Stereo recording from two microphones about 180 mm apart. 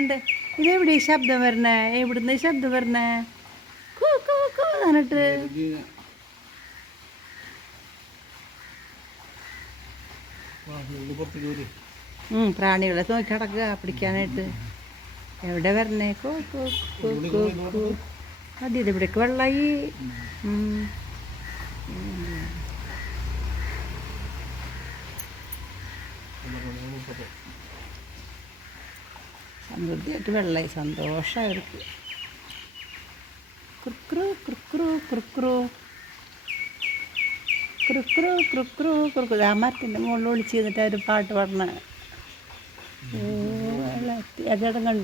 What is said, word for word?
ഇതെവിടെ ഈ ശബ്ദം വരണേ? എവിടുന്ന് ഈ ശബ്ദം വരണേ? കൂ കൂ കൂ എന്നിട്ട് പ്രാണികളെ നോക്കി കിടക്കുക പിടിക്കാനായിട്ട്. എവിടെ വരണേ? കൂ കൂ കൂ കൂ. അത് ഇതിവിടേക്ക് വെള്ളമായി. സമൃദ്ധിയായിട്ട് വെള്ളമായി. സന്തോഷം അവർക്ക്. ക്രുക്രു ക്രുക്രു ക്രുക്രു ക്രുക്രു ക്രുക്രു ക്രുക്രു. ആ മരത്തിൻ്റെ മുകളിൽ ഒളിച്ച് ചെയ്തിട്ട് അവർ പാട്ട് പാടണ. വെള്ളത്തി അതേടം കണ്ടു.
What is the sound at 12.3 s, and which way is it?
Speech, 25° right (ahead or behind).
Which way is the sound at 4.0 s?
25° right (ahead or behind).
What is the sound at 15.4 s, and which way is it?
Speech, 20° right (ahead or behind).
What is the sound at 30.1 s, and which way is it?
Speech, 30° right (ahead or behind).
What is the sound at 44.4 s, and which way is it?
Speech, 30° right (ahead or behind).